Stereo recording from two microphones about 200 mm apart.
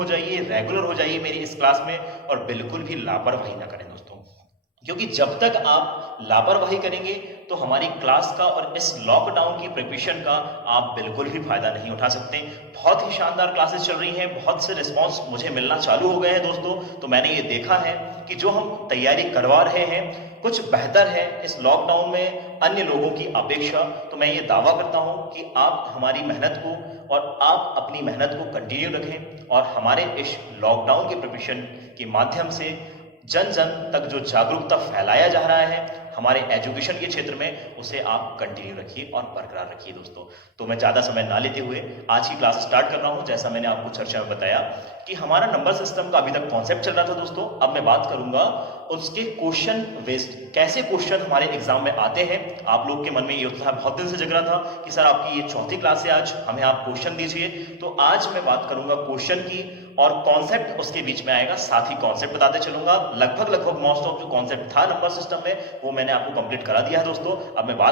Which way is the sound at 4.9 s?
55° right (ahead or behind).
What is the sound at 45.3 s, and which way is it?
A man's voice, 55° right (ahead or behind).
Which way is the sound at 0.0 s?
55° right (ahead or behind).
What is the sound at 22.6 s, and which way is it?
A man's voice, 55° right (ahead or behind).